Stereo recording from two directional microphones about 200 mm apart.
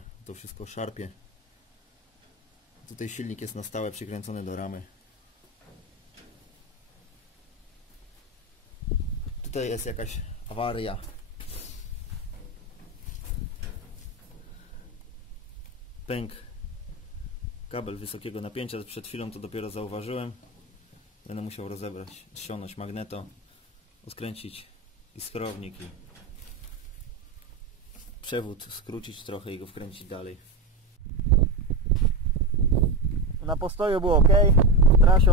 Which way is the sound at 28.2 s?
25° left (ahead or behind).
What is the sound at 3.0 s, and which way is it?
Speech, 35° left (ahead or behind).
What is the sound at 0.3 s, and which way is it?
Speech, 35° left (ahead or behind).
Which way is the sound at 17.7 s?
30° left (ahead or behind).